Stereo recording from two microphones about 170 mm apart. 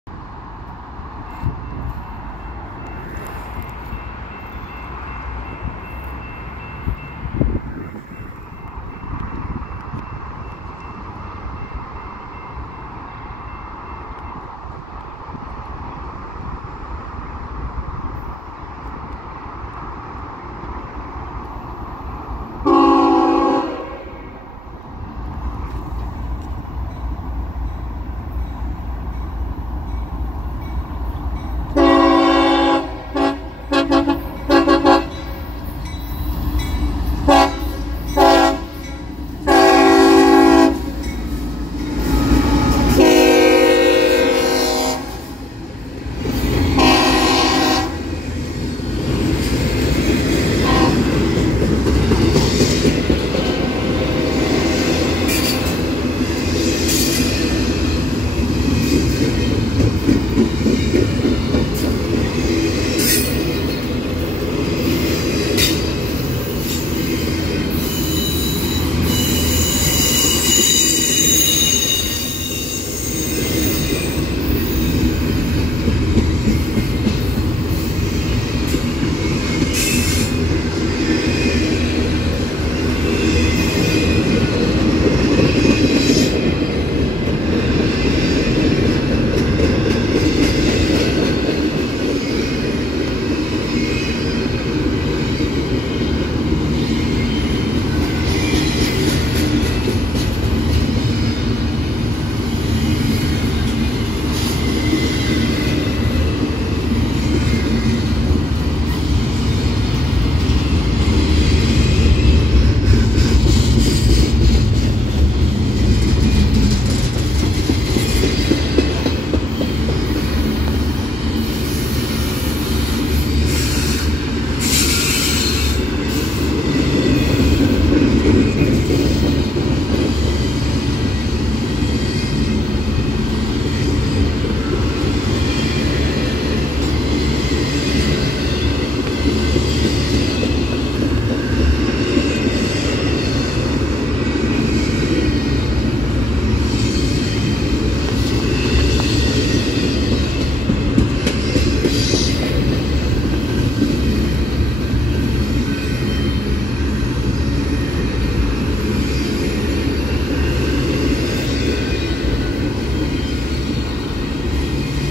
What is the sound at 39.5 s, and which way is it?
Train, 15° left (ahead or behind).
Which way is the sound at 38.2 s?
10° right (ahead or behind).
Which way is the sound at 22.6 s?
15° left (ahead or behind).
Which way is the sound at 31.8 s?
10° left (ahead or behind).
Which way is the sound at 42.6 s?
55° right (ahead or behind).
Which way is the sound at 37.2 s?
5° right (ahead or behind).